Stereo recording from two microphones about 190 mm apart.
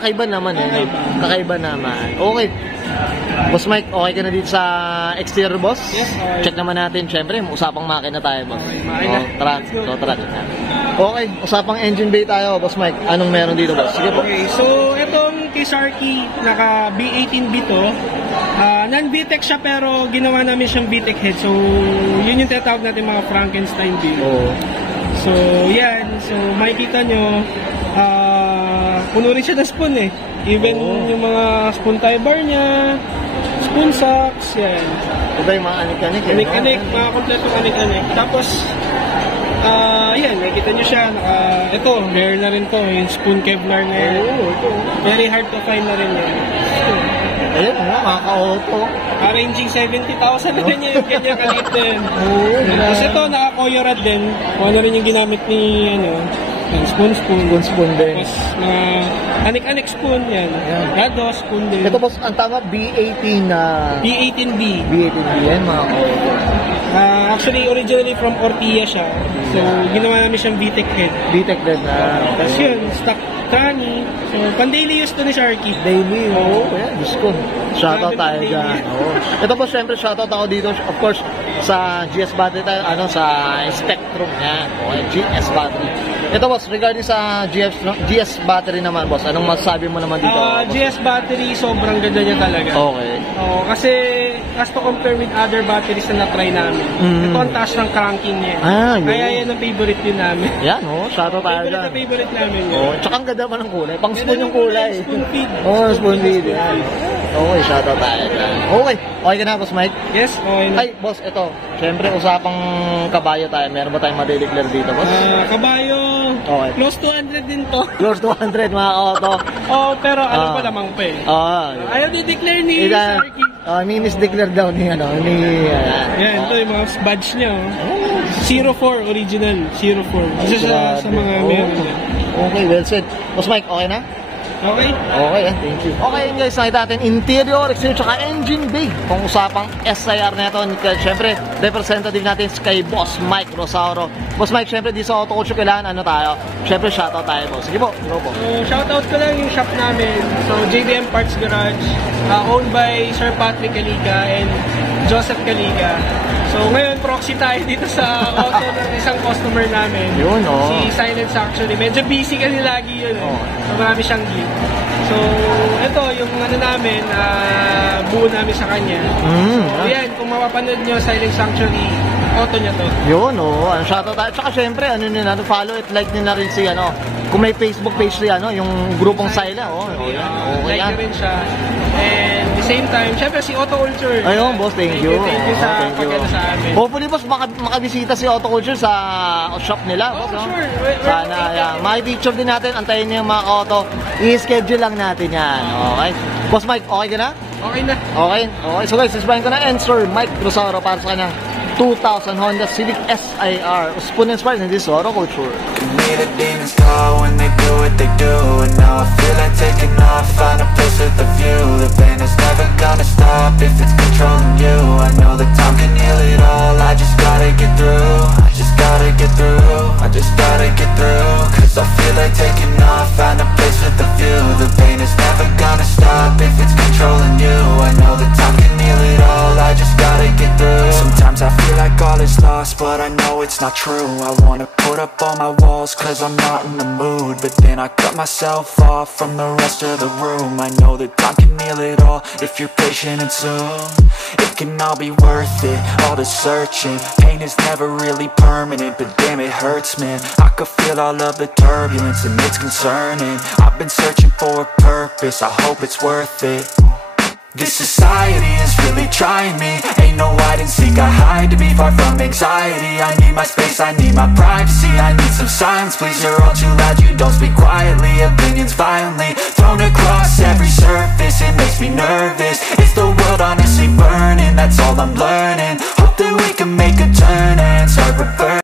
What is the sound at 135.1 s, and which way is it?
A man's voice, centre (ahead or behind).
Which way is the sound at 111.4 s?
Centre (ahead or behind).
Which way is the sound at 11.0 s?
Centre (ahead or behind).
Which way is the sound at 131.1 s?
35° left (ahead or behind).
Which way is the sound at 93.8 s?
10° right (ahead or behind).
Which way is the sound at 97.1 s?
Centre (ahead or behind).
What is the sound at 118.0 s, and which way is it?
A man's voice, centre (ahead or behind).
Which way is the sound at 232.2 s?
Centre (ahead or behind).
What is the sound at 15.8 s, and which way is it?
Speech, 50° left (ahead or behind).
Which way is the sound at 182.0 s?
Centre (ahead or behind).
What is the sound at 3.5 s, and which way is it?
A man's voice, centre (ahead or behind).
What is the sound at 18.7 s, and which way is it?
Speech, 50° left (ahead or behind).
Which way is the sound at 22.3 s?
50° left (ahead or behind).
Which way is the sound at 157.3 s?
Centre (ahead or behind).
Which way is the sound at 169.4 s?
Centre (ahead or behind).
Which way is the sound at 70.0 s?
40° left (ahead or behind).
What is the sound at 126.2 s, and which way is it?
Speech, 50° left (ahead or behind).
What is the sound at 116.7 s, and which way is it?
Speech, 50° left (ahead or behind).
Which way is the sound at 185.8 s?
Centre (ahead or behind).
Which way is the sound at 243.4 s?
Centre (ahead or behind).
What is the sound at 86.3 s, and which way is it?
Speech, centre (ahead or behind).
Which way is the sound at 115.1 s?
45° left (ahead or behind).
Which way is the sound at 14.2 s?
55° left (ahead or behind).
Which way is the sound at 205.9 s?
Centre (ahead or behind).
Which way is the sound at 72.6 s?
50° left (ahead or behind).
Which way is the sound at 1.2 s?
Centre (ahead or behind).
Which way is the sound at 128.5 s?
35° left (ahead or behind).